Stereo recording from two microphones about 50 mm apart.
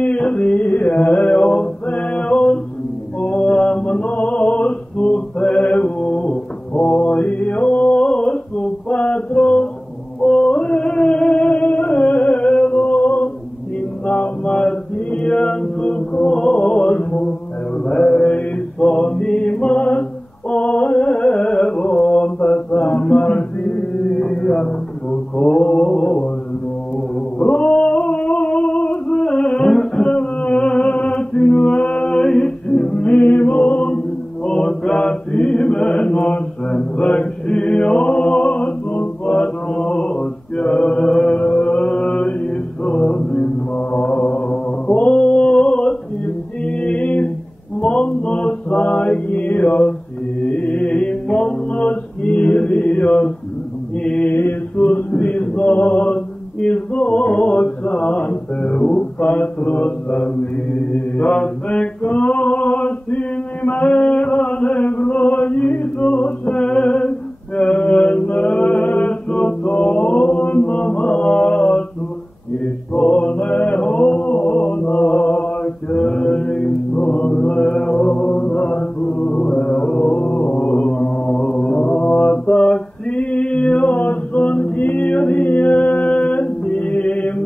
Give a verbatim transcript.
Κύριε ο Θεός, ο αμνός του Θεού, ο Υιός του Πατρός, ο Έδος, την αμαρτία του κόσμου, ελέησον ημάς, ο Έδοντας αμαρτία του κόσμου. Πρόσεξε την λέησιν ημών, ο κατήμενος εν δεξιός του Πατρός και ίσον ημάς. Ότι πτής μόνος Άγιος ή μόνος Κύριος Ιησούς Χριστός, εις δόξαν Θεού Πατρός αμήν. Καθεκάστην ημέραν ευλογήσωσε και ενέσω το όνομα Σου εις τον αιώνα και εις τον αιώνα του αιώνα. Αταξίωσον Κύριε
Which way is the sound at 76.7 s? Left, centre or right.
Left.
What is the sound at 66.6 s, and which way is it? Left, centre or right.
Music, centre.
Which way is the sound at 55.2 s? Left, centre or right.
Centre.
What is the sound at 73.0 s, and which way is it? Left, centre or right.
Mantra, centre.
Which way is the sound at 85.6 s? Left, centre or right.
Left.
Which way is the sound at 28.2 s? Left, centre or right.
Left.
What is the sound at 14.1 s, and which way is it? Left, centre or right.
Mantra, centre.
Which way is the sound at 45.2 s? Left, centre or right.
Left.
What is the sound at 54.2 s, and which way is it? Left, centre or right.
Mantra, left.